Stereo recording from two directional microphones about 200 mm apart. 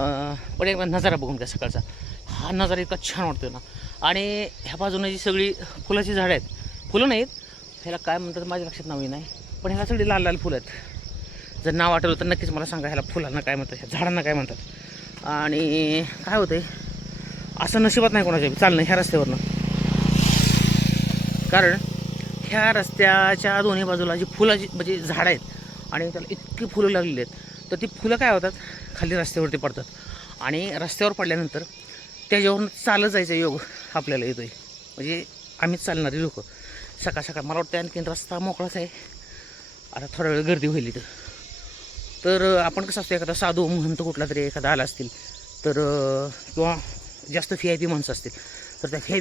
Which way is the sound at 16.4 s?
10° left (ahead or behind).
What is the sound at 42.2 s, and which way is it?
Speech, 5° left (ahead or behind).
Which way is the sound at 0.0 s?
10° left (ahead or behind).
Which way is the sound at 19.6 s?
10° right (ahead or behind).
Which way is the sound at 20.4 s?
60° left (ahead or behind).